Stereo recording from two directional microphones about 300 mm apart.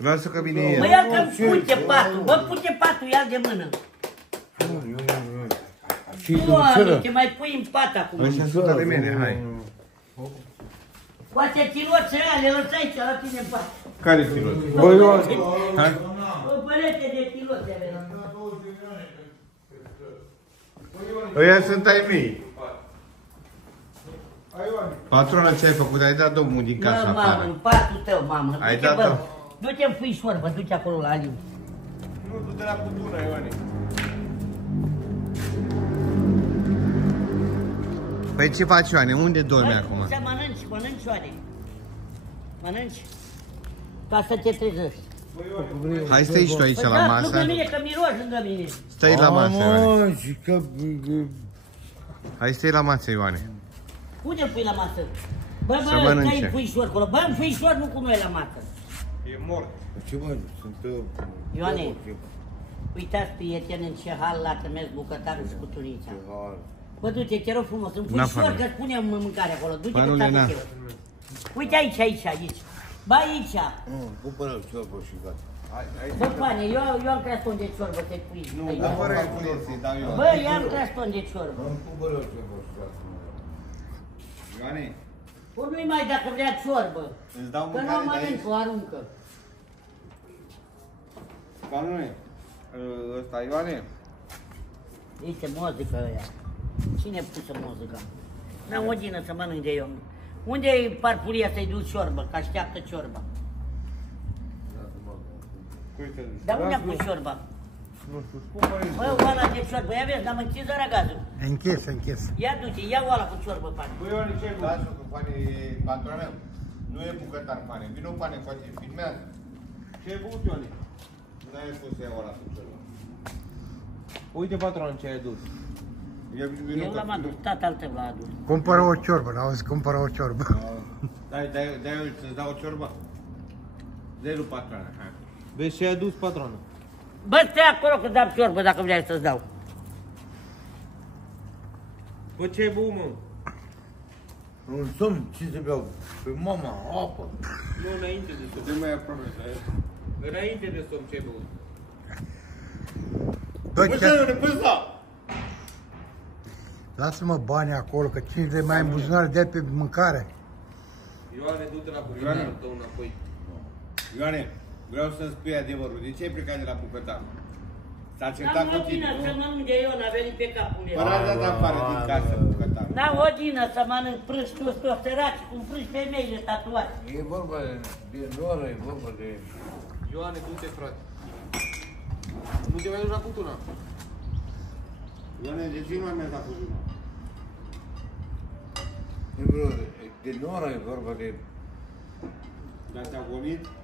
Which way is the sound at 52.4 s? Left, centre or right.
Centre.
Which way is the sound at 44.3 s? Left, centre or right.
Centre.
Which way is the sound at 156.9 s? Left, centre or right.
Centre.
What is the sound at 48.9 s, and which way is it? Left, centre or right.
Speech, centre.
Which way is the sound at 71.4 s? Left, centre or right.
Centre.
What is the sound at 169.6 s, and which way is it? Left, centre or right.
A man's voice, right.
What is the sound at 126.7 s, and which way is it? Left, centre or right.
Speech, centre.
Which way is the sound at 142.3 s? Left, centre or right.
Right.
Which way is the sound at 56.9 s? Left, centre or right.
Left.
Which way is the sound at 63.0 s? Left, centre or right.
Centre.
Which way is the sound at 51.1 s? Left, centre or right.
Centre.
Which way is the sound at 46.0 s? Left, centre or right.
Right.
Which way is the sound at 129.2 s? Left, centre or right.
Centre.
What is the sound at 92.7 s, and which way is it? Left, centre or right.
A man's voice, centre.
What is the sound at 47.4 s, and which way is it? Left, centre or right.
Speech, centre.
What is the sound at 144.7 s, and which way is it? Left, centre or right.
A man's voice, centre.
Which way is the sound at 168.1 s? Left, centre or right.
Centre.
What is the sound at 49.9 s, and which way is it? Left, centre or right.
Speech, right.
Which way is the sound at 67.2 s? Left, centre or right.
Centre.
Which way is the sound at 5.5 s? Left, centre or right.
Centre.